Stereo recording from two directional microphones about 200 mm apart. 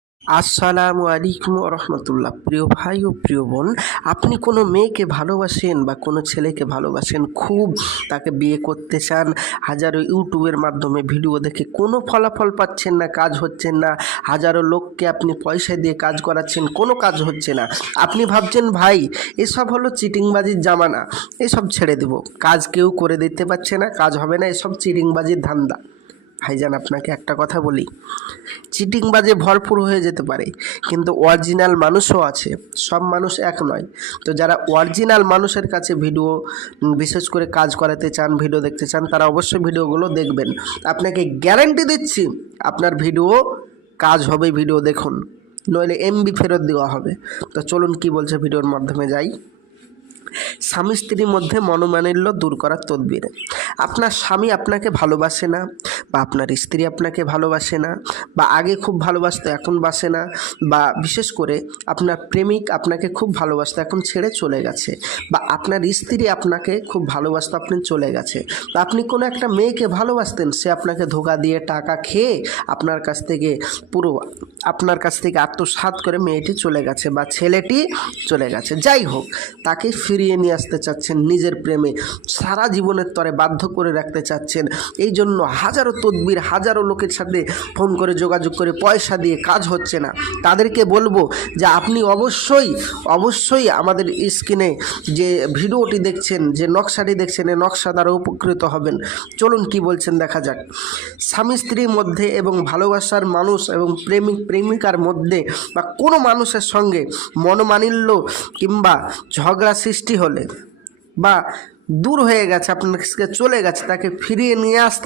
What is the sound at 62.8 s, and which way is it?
Speech, 25° right (ahead or behind).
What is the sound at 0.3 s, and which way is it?
Speech, 45° right (ahead or behind).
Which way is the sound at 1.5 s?
30° right (ahead or behind).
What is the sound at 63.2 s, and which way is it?
Speech, 45° right (ahead or behind).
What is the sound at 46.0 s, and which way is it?
A man's voice, 35° right (ahead or behind).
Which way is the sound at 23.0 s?
55° right (ahead or behind).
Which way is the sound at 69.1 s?
35° right (ahead or behind).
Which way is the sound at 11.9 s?
50° right (ahead or behind).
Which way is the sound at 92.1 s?
30° right (ahead or behind).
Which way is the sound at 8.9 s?
55° right (ahead or behind).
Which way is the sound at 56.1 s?
50° right (ahead or behind).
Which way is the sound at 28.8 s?
55° right (ahead or behind).